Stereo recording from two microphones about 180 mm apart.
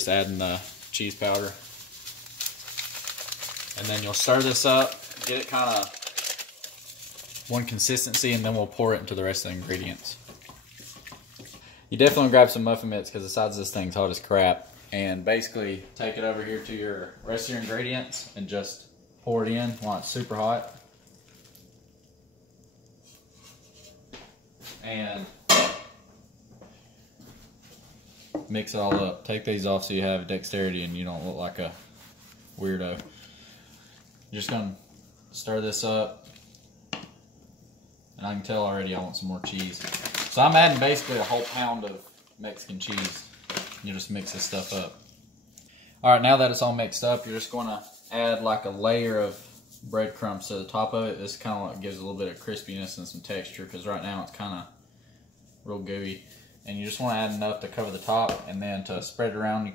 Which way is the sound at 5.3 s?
45° left (ahead or behind).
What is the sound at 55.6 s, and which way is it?
Speech, centre (ahead or behind).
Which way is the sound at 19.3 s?
15° right (ahead or behind).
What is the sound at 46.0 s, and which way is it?
Speech, 40° right (ahead or behind).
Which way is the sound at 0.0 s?
50° left (ahead or behind).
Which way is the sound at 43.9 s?
35° right (ahead or behind).